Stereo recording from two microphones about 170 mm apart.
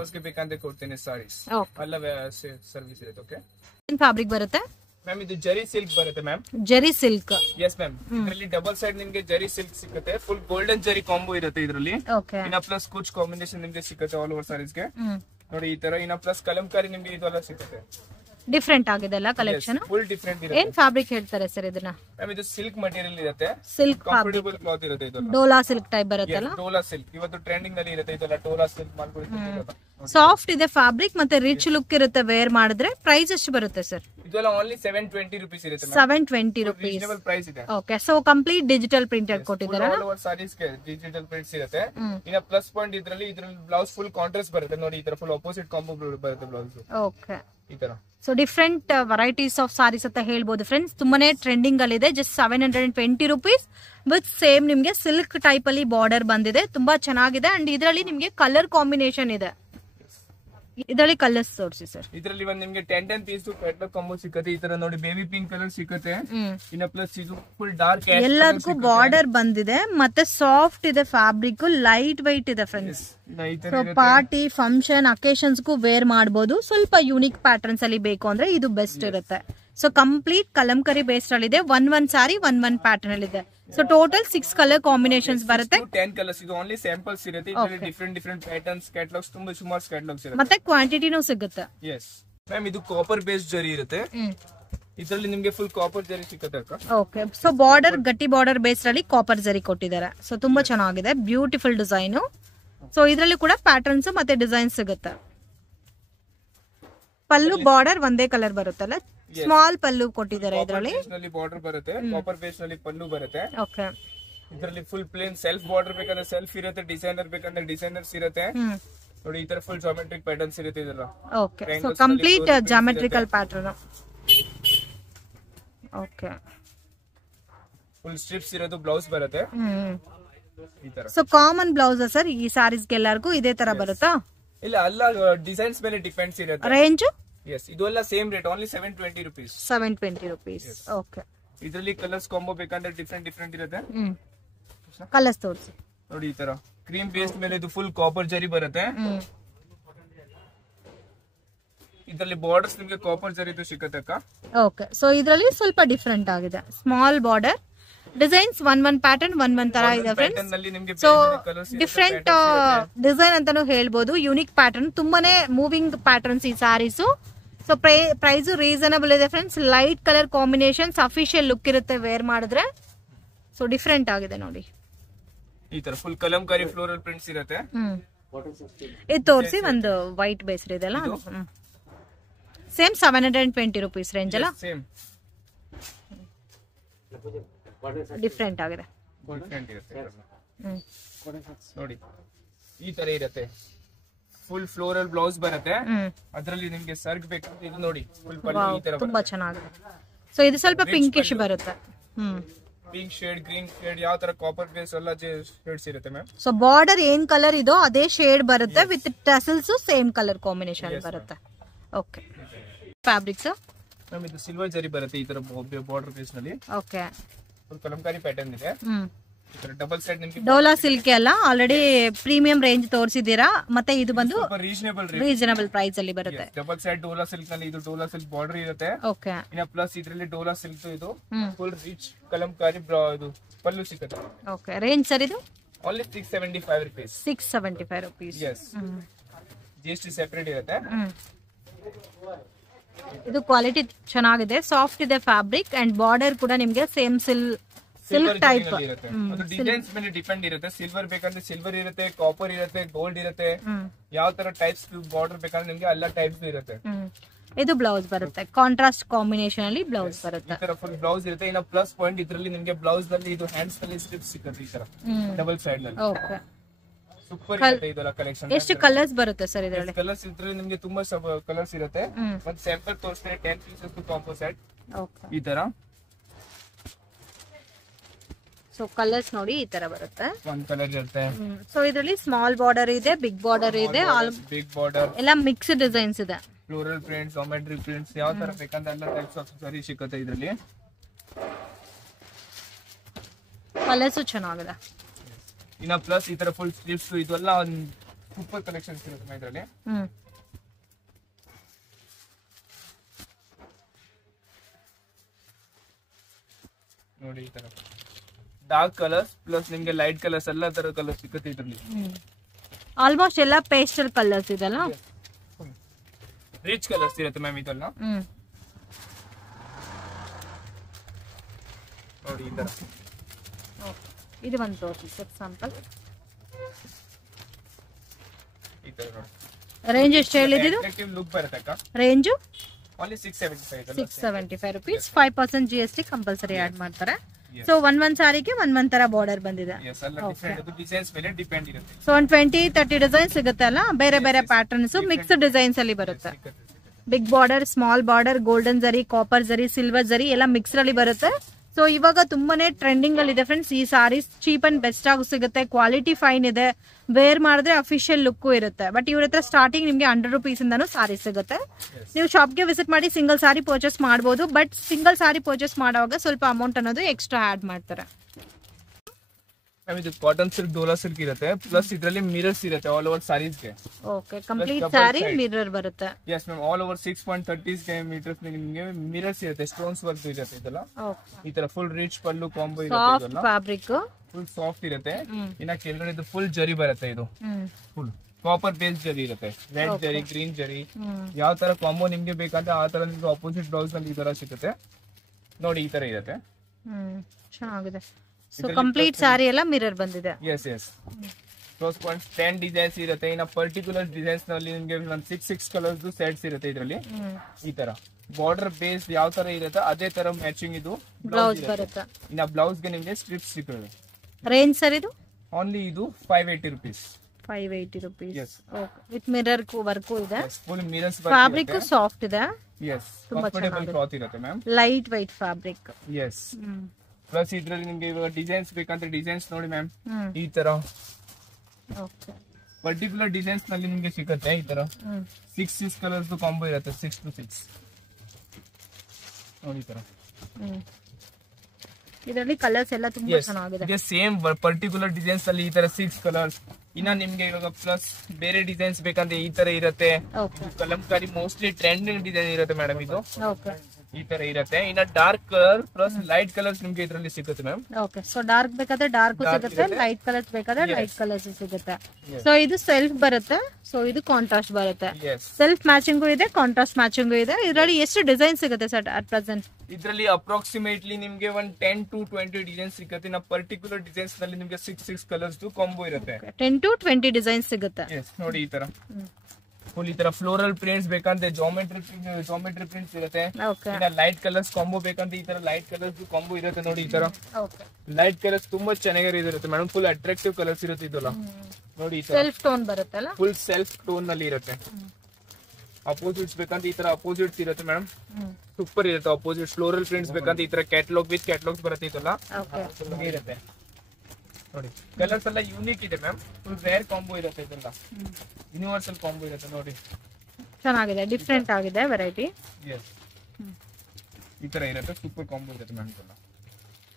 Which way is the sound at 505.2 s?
20° right (ahead or behind).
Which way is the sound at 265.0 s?
5° right (ahead or behind).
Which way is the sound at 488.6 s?
25° right (ahead or behind).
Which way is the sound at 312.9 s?
10° right (ahead or behind).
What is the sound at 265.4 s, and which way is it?
Speech, 20° right (ahead or behind).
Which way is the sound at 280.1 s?
15° right (ahead or behind).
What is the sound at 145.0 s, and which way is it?
Speech, 20° left (ahead or behind).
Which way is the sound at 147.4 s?
20° right (ahead or behind).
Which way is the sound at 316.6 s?
Centre (ahead or behind).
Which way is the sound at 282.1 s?
15° right (ahead or behind).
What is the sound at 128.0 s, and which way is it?
Speech, 10° right (ahead or behind).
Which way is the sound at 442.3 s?
10° right (ahead or behind).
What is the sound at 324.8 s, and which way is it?
Speech, 10° left (ahead or behind).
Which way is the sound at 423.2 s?
10° right (ahead or behind).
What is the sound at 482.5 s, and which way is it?
Speech, 15° right (ahead or behind).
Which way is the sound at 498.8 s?
Centre (ahead or behind).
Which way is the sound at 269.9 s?
20° right (ahead or behind).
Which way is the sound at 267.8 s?
20° right (ahead or behind).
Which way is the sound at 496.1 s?
15° right (ahead or behind).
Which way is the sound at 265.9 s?
Centre (ahead or behind).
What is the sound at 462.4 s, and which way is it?
Speech, centre (ahead or behind).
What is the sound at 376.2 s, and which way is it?
Speech, 5° right (ahead or behind).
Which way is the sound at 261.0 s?
20° right (ahead or behind).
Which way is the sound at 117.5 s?
5° right (ahead or behind).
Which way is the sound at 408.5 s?
15° right (ahead or behind).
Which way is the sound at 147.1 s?
10° right (ahead or behind).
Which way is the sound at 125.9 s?
Centre (ahead or behind).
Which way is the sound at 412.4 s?
15° right (ahead or behind).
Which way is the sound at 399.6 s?
Centre (ahead or behind).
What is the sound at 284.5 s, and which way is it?
Speech, 20° right (ahead or behind).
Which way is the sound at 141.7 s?
5° right (ahead or behind).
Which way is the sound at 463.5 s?
25° left (ahead or behind).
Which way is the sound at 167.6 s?
15° right (ahead or behind).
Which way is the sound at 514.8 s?
Centre (ahead or behind).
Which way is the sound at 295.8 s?
5° right (ahead or behind).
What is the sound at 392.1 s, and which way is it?
Speech, 15° right (ahead or behind).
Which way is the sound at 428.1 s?
15° right (ahead or behind).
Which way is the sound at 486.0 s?
45° right (ahead or behind).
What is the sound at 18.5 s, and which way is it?
Speech, 10° right (ahead or behind).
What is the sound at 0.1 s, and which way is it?
Speech, 5° right (ahead or behind).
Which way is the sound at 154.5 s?
30° right (ahead or behind).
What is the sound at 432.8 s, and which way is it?
A man's voice, 25° right (ahead or behind).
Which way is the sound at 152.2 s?
5° right (ahead or behind).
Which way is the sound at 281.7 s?
10° right (ahead or behind).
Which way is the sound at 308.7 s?
5° right (ahead or behind).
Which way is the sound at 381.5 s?
15° right (ahead or behind).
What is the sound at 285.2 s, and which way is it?
Speech, 5° right (ahead or behind).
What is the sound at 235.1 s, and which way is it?
Speech, centre (ahead or behind).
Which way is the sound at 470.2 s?
Centre (ahead or behind).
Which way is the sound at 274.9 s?
10° left (ahead or behind).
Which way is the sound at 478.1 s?
Centre (ahead or behind).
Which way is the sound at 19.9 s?
20° right (ahead or behind).